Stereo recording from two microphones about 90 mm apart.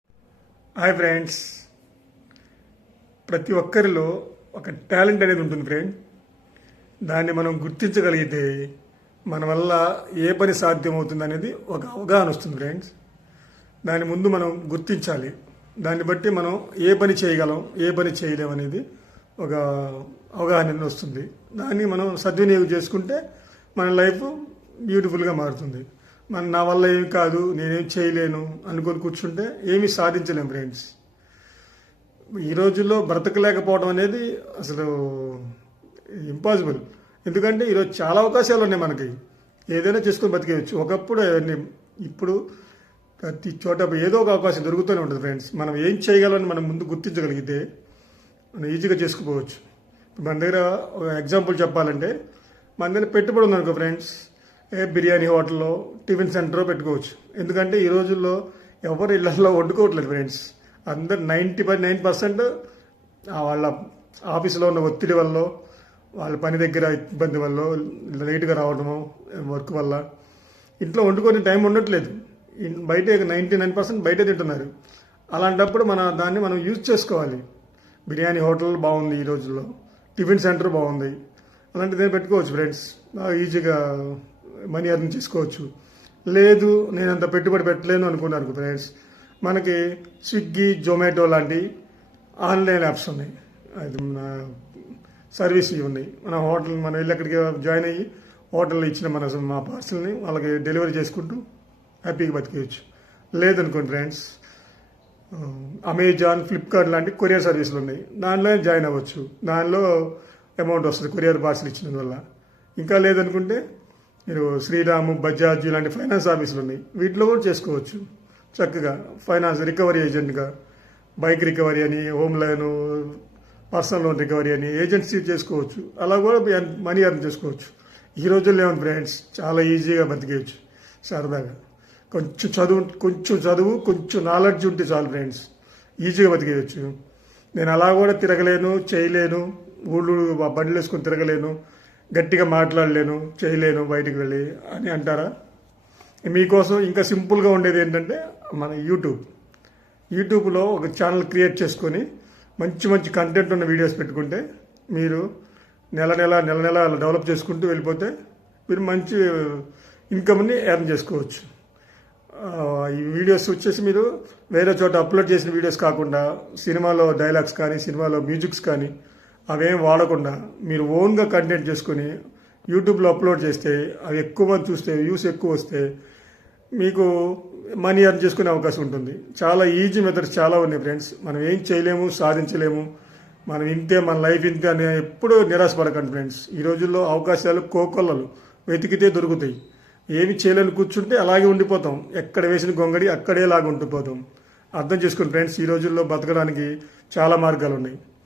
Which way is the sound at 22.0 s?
35° right (ahead or behind).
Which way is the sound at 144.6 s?
20° right (ahead or behind).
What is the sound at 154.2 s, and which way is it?
A man's voice, 30° right (ahead or behind).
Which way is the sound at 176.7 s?
30° right (ahead or behind).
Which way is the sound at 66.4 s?
35° right (ahead or behind).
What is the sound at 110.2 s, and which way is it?
A man's voice, 30° right (ahead or behind).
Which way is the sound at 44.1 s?
35° right (ahead or behind).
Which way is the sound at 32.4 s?
35° right (ahead or behind).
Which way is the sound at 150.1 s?
30° right (ahead or behind).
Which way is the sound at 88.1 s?
35° right (ahead or behind).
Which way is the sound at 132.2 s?
35° right (ahead or behind).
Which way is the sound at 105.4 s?
30° right (ahead or behind).